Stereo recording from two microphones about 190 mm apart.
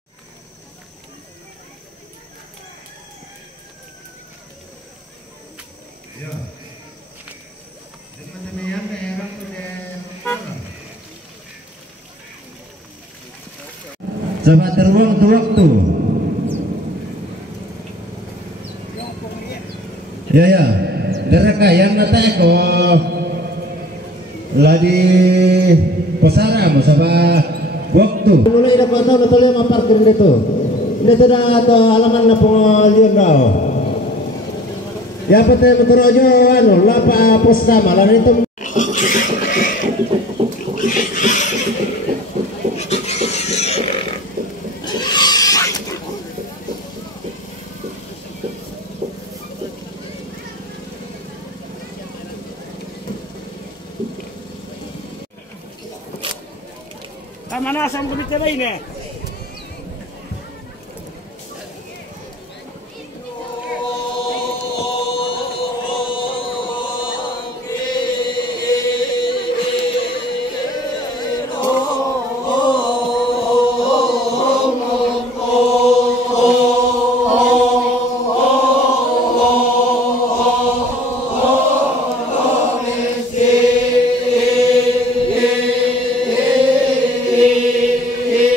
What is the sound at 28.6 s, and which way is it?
A man's voice, 25° left (ahead or behind).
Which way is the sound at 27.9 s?
55° right (ahead or behind).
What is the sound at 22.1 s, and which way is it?
Mantra, 60° right (ahead or behind).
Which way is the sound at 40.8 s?
45° left (ahead or behind).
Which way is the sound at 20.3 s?
55° right (ahead or behind).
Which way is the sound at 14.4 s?
50° right (ahead or behind).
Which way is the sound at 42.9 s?
35° left (ahead or behind).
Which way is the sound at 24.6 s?
60° right (ahead or behind).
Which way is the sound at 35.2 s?
55° left (ahead or behind).